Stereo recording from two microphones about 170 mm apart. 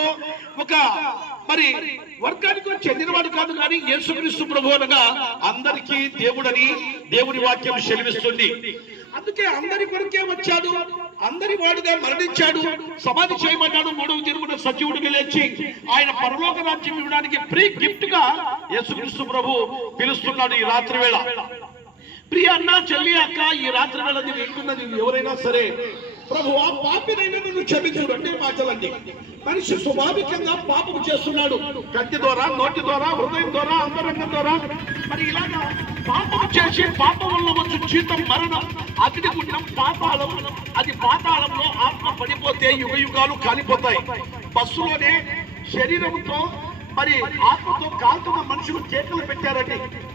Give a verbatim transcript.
ఒక మరి వర్గానికి చెందినవాడు కాదు, కానీ యేసుక్రీస్తు ప్రభు అనగా అందరికీ దేవుడని దేవుని వాక్యం సెలవిస్తుంది. అందుకే అందరి కొరకే వచ్చాడు, అందరి వాడుగా మరణించాడు, సమాధి చేయమన్నాడు, మూడవ దినమున సజీవుడిగా లేచి ఆయన పరలోక రాజ్యం ఇవ్వడానికి ప్రీ గిఫ్ట్ గా యేసుక్రీస్తు ప్రభు పిలుస్తున్నాడు ఈ రాత్రి వేళ. ప్రియ అన్న, చెల్లి, అక్క, ఈ రాత్రి వేళ వింటున్నది ఎవరైనా సరే, ప్రభు ఆ పాపినైనా నన్ను క్షమించు అంటే మాటలండి. మనిషి స్వాభావికంగా పాపం చేస్తున్నాడు, కంటి ద్వారా, నోటి ద్వారా, హృదయం ద్వారా, అంతరంగం ద్వారా. మరి ఇలాగా పాపం చేసి పాపం వల్ల వచ్చు జీతం మరణం, అగ్నిగుండం, పాతాళం. అది పాతాళంలో ఆత్మ పడిపోతే యుగ యుగాలు కాలిపోతాయి. బస్సులోనే శరీరంతో మరి ఆత్మతో కాల్తున్న మనుషులు కేకలు పెట్టారండి.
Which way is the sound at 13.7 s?
45° left (ahead or behind).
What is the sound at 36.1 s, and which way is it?
A man's voice, 5° left (ahead or behind).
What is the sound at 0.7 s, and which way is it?
A man's voice, 55° left (ahead or behind).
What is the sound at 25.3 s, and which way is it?
A man's voice, 45° right (ahead or behind).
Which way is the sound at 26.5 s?
70° right (ahead or behind).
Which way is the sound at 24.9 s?
35° right (ahead or behind).